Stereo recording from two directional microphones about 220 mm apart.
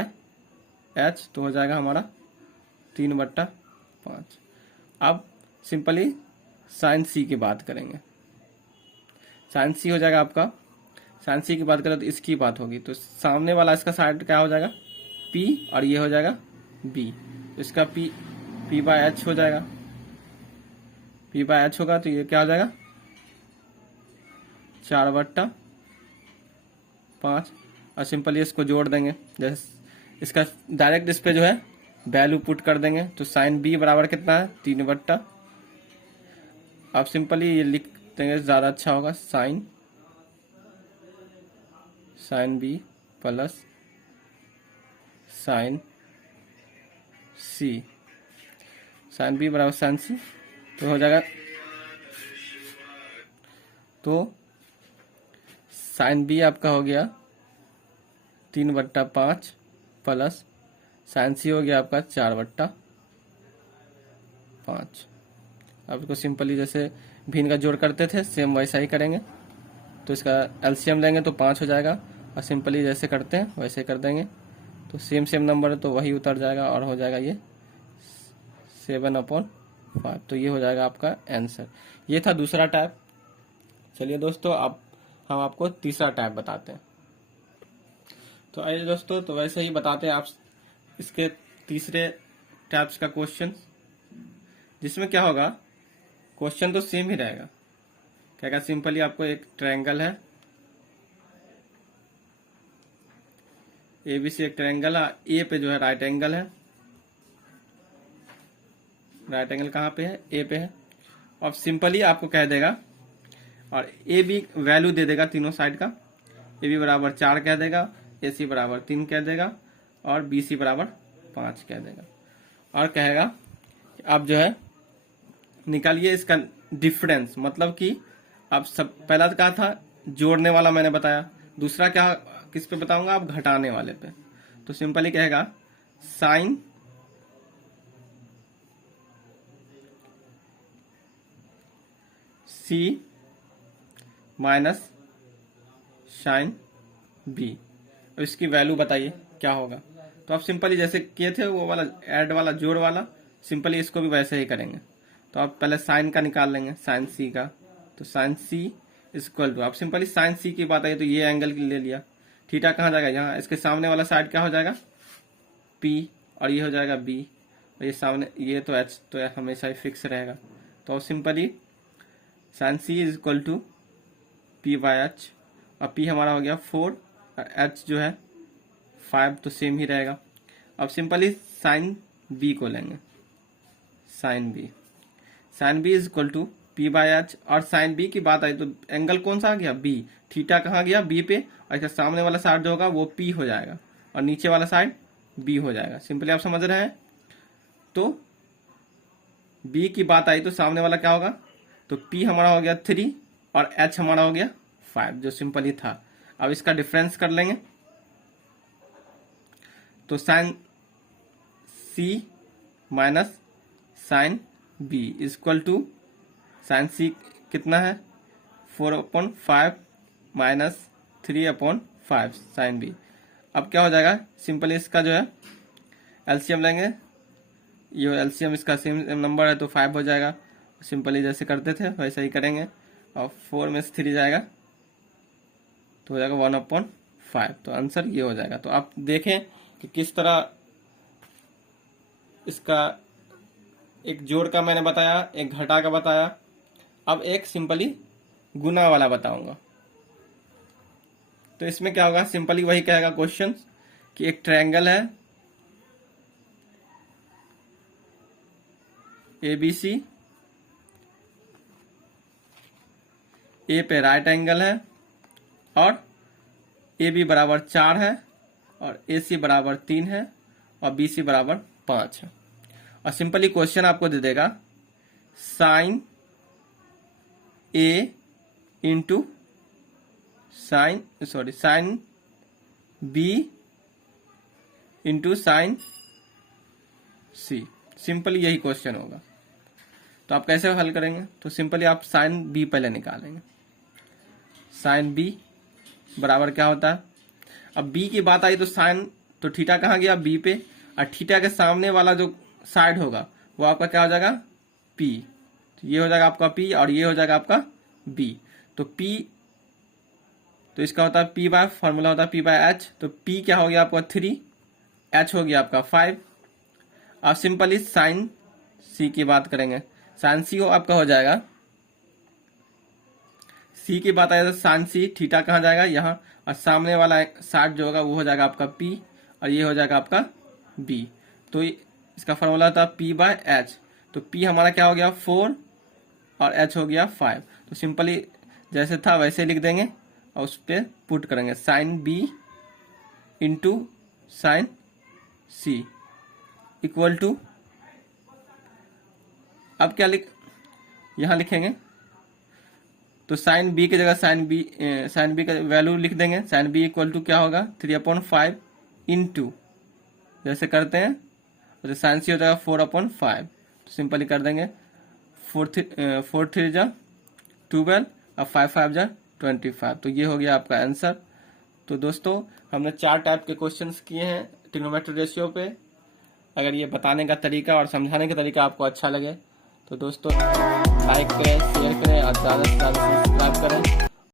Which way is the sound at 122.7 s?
40° right (ahead or behind).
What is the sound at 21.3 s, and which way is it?
Speech, 55° right (ahead or behind).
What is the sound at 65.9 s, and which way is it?
Speech, 55° right (ahead or behind).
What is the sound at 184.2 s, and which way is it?
Speech, 55° right (ahead or behind).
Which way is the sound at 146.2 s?
50° right (ahead or behind).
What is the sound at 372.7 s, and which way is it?
Speech, 40° right (ahead or behind).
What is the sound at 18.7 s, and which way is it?
Speech, 55° right (ahead or behind).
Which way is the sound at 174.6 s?
55° right (ahead or behind).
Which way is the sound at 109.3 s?
45° right (ahead or behind).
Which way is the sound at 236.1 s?
55° right (ahead or behind).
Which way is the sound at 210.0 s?
55° right (ahead or behind).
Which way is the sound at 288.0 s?
55° right (ahead or behind).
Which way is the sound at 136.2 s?
50° right (ahead or behind).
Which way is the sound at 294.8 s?
55° right (ahead or behind).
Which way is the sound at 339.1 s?
60° right (ahead or behind).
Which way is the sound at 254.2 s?
50° right (ahead or behind).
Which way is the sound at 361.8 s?
55° right (ahead or behind).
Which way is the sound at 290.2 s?
50° right (ahead or behind).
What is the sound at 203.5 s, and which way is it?
Speech, 55° right (ahead or behind).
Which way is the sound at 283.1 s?
60° right (ahead or behind).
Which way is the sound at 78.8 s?
45° right (ahead or behind).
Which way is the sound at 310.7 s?
55° right (ahead or behind).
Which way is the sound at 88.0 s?
25° right (ahead or behind).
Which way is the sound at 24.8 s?
60° right (ahead or behind).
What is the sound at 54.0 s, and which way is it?
Speech, 50° right (ahead or behind).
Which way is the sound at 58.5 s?
50° right (ahead or behind).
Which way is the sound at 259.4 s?
55° right (ahead or behind).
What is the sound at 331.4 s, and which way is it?
Speech, 60° right (ahead or behind).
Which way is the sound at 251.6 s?
40° right (ahead or behind).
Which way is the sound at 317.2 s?
55° right (ahead or behind).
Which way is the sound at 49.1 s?
50° right (ahead or behind).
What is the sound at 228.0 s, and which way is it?
Speech, 50° right (ahead or behind).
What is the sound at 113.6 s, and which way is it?
Speech, 55° right (ahead or behind).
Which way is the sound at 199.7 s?
55° right (ahead or behind).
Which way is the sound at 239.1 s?
35° right (ahead or behind).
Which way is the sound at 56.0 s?
55° right (ahead or behind).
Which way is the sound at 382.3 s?
Centre (ahead or behind).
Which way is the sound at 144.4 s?
55° right (ahead or behind).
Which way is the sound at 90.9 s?
30° right (ahead or behind).